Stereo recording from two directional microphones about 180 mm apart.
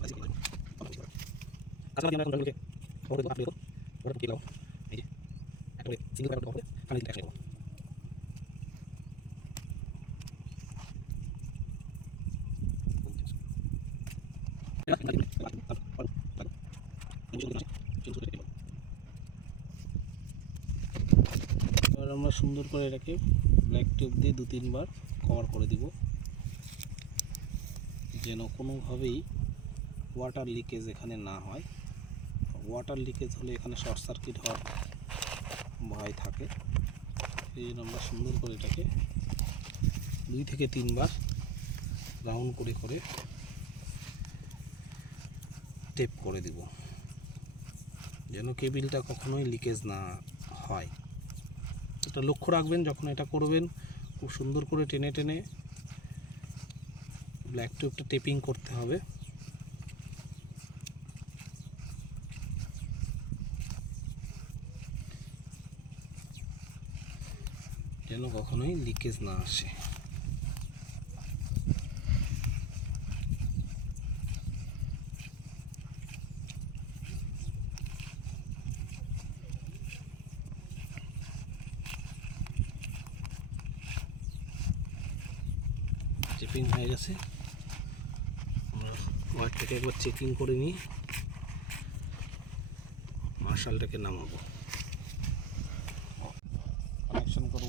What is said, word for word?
কাঁচা দিয়ে আমরা এখন ডালগুলোকে পরে দেবো, আপনি দেখুন ওটা কেটে দেবো। এই যে একটা করে সিঙ্গেল প্যাকেট হবে, তাহলে কিন্তু একসাথে দেবো। এবার আমরা সুন্দর করে এটাকে ব্ল্যাক টেপ দিয়ে দু তিনবার কভার করে দিব, যেন কোনোভাবেই ওয়াটার লিকেজ এখানে না হয়। ওয়াটার লিকেজ হলে এখানে শর্ট সার্কিট হওয়ার ভয় থাকে, এই জন্য আমরা সুন্দর করে এটাকে দুই থেকে তিনবার রাউন্ড করে করে টেপ করে দিব, যেন কেবিলটা কখনোই লিকেজ না হয়। এটা লক্ষ্য রাখবেন যখন এটা করবেন, খুব সুন্দর করে টেনে টেনে ব্ল্যাক টিউবটা টেপিং করতে হবে। যেন কখনোই লিকেজ না আসে। টেপিং হয়ে গেছে, আমরা ওয়ারটাকে একবার চেকিং করে নিই, মার্শালটাকে নামাবো, কানেকশন করবো।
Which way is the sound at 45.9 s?
65° left (ahead or behind).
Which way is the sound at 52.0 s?
60° left (ahead or behind).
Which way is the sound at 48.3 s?
65° left (ahead or behind).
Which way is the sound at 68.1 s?
60° left (ahead or behind).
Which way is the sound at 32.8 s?
30° left (ahead or behind).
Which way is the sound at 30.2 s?
30° left (ahead or behind).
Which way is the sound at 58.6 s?
60° left (ahead or behind).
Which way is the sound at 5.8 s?
60° left (ahead or behind).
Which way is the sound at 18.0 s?
35° left (ahead or behind).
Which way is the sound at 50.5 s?
65° left (ahead or behind).